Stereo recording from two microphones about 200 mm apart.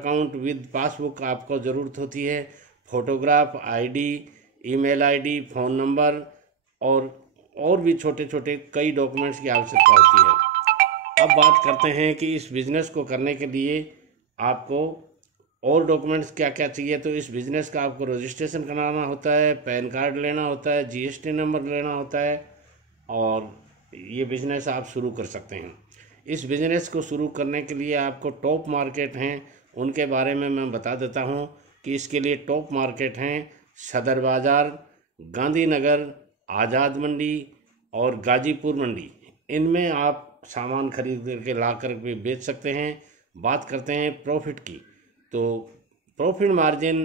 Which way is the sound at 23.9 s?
35° right (ahead or behind).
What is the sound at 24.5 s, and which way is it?
Speech, 40° right (ahead or behind).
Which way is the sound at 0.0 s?
40° right (ahead or behind).